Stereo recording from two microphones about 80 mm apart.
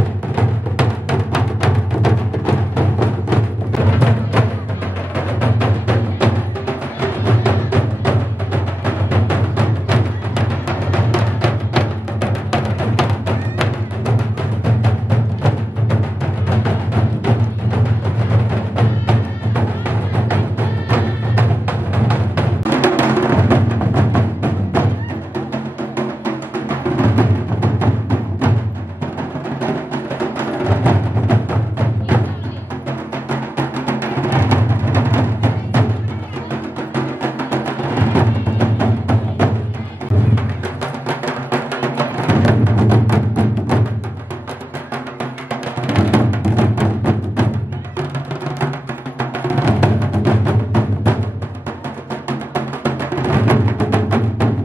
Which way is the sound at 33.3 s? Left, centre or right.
Right.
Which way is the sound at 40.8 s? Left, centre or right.
Right.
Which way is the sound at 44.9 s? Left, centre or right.
Centre.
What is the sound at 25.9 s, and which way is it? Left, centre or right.
Music, right.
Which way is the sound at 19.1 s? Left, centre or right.
Centre.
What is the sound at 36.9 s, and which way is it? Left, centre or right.
Music, right.